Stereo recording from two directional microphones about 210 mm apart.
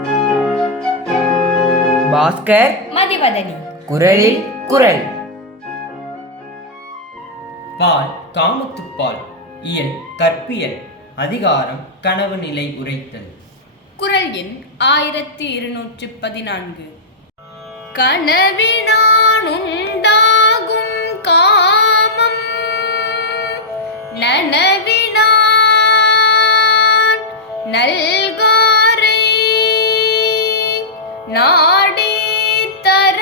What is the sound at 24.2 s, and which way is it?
Female singing, 55° left (ahead or behind).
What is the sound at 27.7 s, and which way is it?
Music, 50° left (ahead or behind).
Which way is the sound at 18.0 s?
45° left (ahead or behind).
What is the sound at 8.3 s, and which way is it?
A woman's voice, 55° left (ahead or behind).